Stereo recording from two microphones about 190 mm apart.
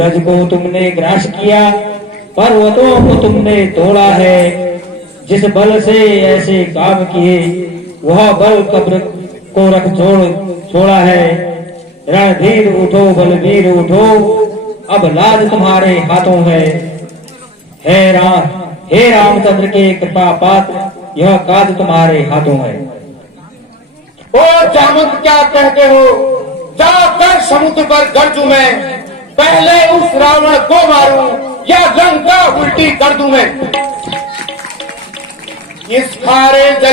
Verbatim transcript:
ब्रज को तुमने ग्रास किया, पर्वतों को तुमने तोड़ा है। जिस बल से ऐसे काम किए वह बल कब्र को रख छोड़ छोड़ा है। रणधीर उठो बलवीर उठो, अब लाज तुम्हारे हाथों है। हे राम हे रामचंद्र के कृपा पात्र, यह काज तुम्हारे हाथों है। ओ जामवंत क्या कहते हो, जाकर समुद्र पर गरजू मैं, पहले उस रावण को मारूं या लंका उल्टी कर दूं मैं। इस खारे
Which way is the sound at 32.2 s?
30° left (ahead or behind).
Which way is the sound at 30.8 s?
30° left (ahead or behind).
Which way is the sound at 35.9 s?
30° left (ahead or behind).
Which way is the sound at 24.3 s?
30° left (ahead or behind).